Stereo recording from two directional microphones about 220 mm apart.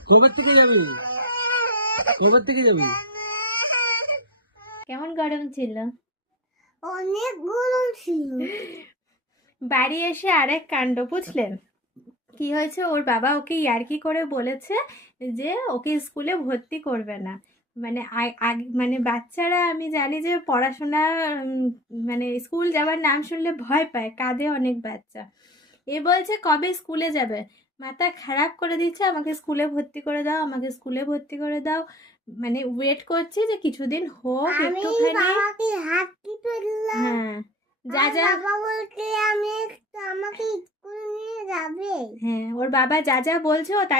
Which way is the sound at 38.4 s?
5° right (ahead or behind).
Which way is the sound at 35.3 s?
5° right (ahead or behind).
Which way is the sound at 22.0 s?
10° left (ahead or behind).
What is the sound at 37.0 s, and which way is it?
A woman's voice, 15° left (ahead or behind).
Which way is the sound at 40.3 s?
Centre (ahead or behind).